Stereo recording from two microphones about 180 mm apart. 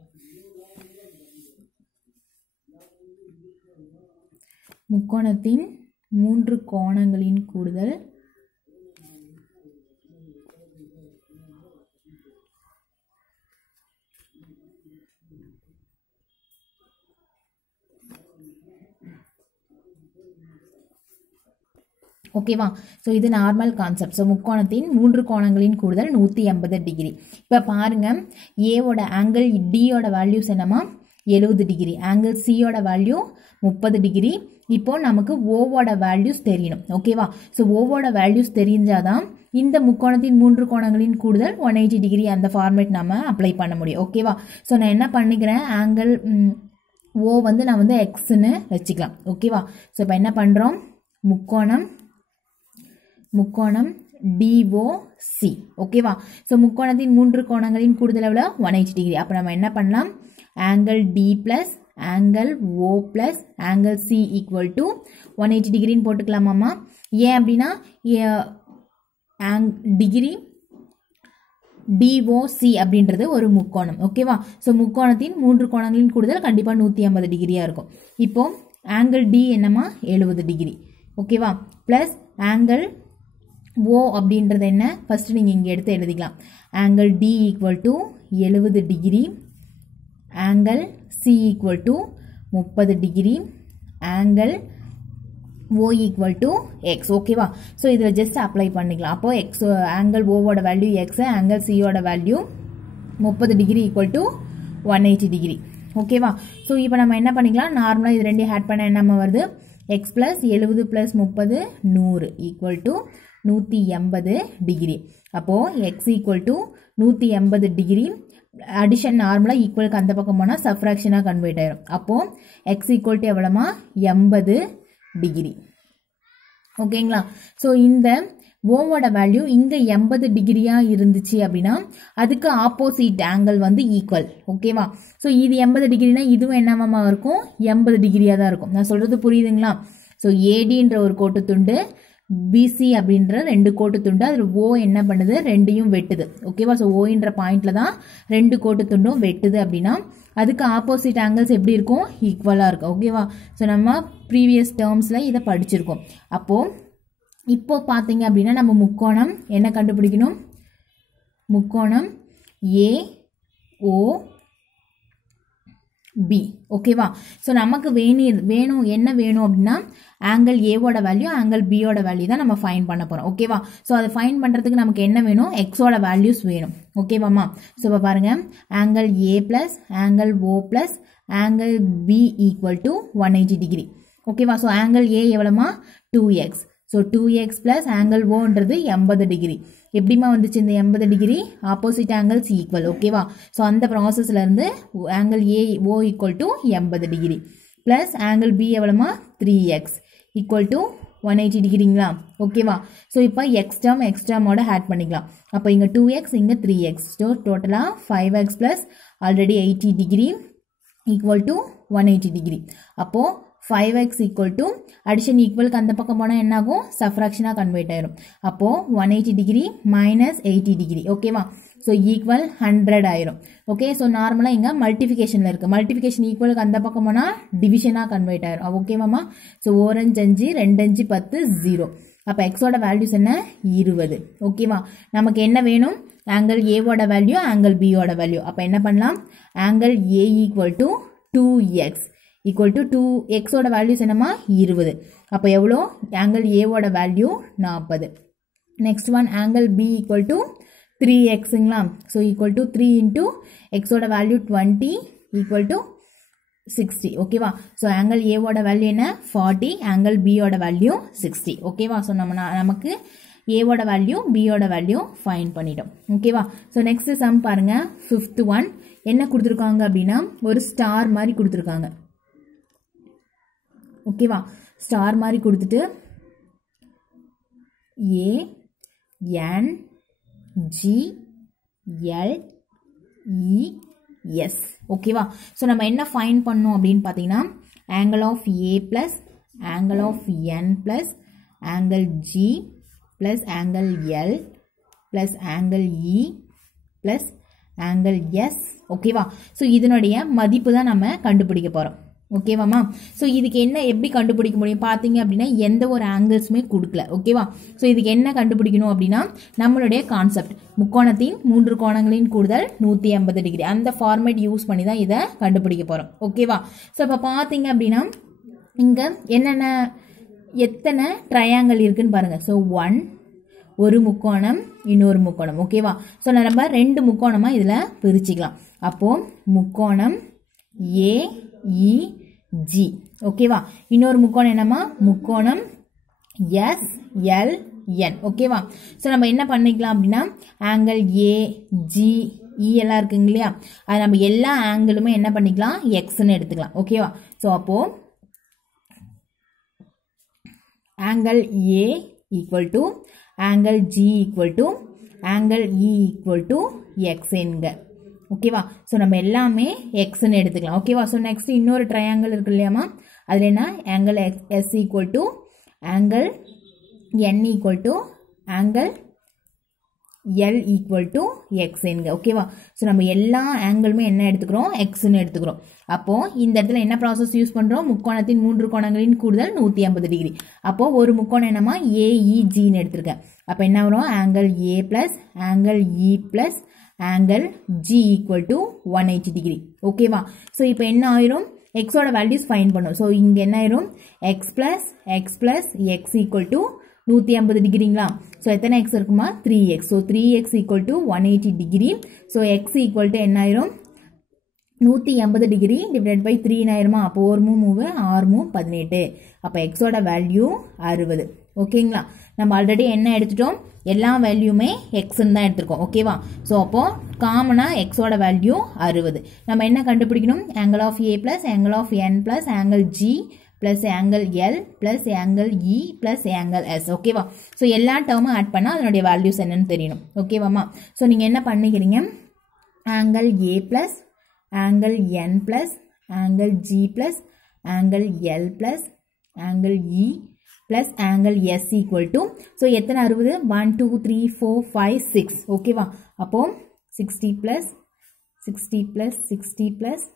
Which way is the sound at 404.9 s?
10° right (ahead or behind).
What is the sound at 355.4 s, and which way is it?
A woman's voice, 10° right (ahead or behind).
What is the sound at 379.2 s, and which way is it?
A woman's voice, 5° right (ahead or behind).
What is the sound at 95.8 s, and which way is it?
A woman's voice, 10° right (ahead or behind).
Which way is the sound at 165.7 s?
15° right (ahead or behind).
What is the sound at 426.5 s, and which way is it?
A woman's voice, centre (ahead or behind).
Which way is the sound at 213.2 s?
10° right (ahead or behind).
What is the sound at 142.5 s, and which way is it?
A woman's voice, 5° right (ahead or behind).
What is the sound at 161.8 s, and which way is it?
A woman's voice, 10° right (ahead or behind).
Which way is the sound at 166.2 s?
5° right (ahead or behind).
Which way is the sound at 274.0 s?
15° right (ahead or behind).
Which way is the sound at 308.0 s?
Centre (ahead or behind).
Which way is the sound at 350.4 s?
10° right (ahead or behind).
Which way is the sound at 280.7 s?
10° right (ahead or behind).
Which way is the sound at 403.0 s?
10° right (ahead or behind).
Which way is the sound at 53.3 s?
10° right (ahead or behind).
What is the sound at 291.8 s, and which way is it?
A woman's voice, 10° right (ahead or behind).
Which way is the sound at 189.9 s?
5° right (ahead or behind).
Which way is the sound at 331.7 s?
10° right (ahead or behind).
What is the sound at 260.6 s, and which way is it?
A woman's voice, 5° right (ahead or behind).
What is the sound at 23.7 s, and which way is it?
A woman's voice, centre (ahead or behind).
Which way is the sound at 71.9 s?
5° right (ahead or behind).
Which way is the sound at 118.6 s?
5° right (ahead or behind).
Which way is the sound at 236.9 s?
Centre (ahead or behind).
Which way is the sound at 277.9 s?
10° right (ahead or behind).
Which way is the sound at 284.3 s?
10° right (ahead or behind).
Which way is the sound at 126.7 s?
10° right (ahead or behind).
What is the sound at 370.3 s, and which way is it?
A woman's voice, 10° right (ahead or behind).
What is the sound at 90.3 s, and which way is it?
A woman's voice, 5° right (ahead or behind).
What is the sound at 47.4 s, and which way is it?
A woman's voice, 10° right (ahead or behind).